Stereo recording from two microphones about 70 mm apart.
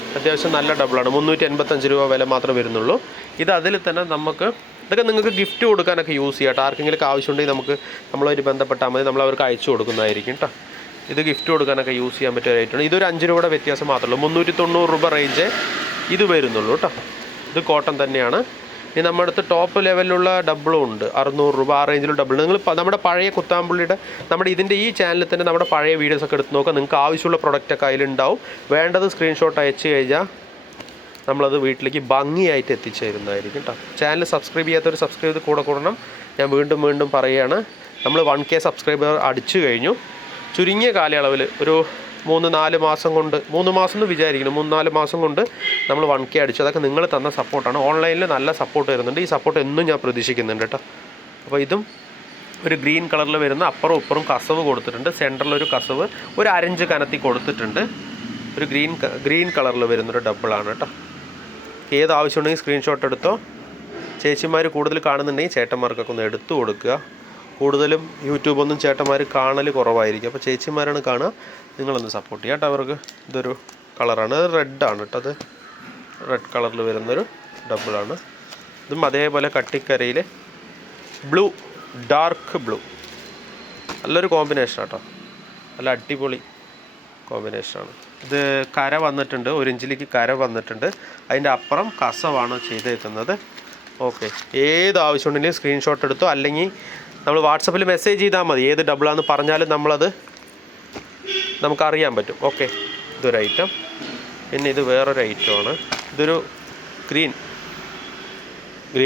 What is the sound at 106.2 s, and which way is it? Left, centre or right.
Speech, left.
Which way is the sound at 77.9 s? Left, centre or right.
Centre.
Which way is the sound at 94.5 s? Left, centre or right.
Left.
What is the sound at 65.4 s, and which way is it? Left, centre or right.
Speech, left.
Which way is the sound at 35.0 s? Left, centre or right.
Left.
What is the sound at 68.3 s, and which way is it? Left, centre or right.
Speech, left.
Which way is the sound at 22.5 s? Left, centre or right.
Left.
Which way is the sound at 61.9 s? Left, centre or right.
Left.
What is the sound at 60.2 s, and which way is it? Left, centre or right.
Speech, left.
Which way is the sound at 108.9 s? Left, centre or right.
Left.